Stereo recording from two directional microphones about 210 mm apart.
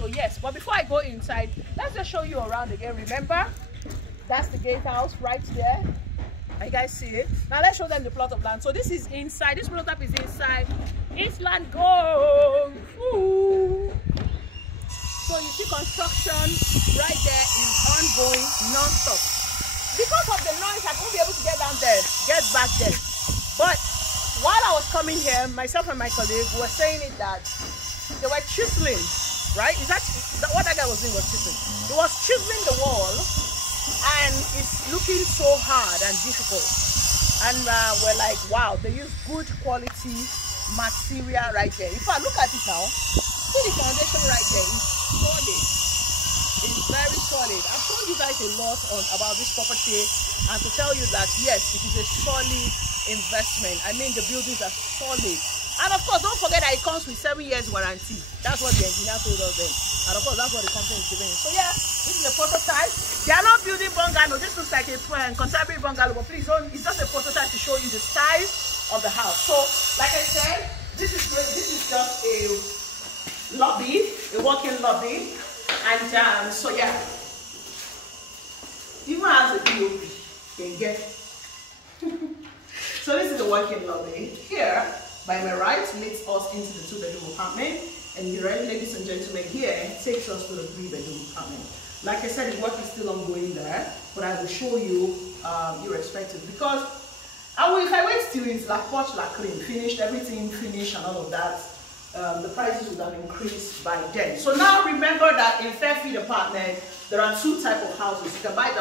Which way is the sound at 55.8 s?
Centre (ahead or behind).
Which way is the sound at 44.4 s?
15° left (ahead or behind).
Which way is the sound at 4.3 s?
25° left (ahead or behind).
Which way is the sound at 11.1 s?
25° left (ahead or behind).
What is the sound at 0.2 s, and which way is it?
Speech, centre (ahead or behind).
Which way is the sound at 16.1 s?
50° left (ahead or behind).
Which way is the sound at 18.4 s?
15° right (ahead or behind).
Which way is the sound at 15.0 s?
15° left (ahead or behind).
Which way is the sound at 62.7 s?
Centre (ahead or behind).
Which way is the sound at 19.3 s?
35° right (ahead or behind).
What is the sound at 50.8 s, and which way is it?
Speech, centre (ahead or behind).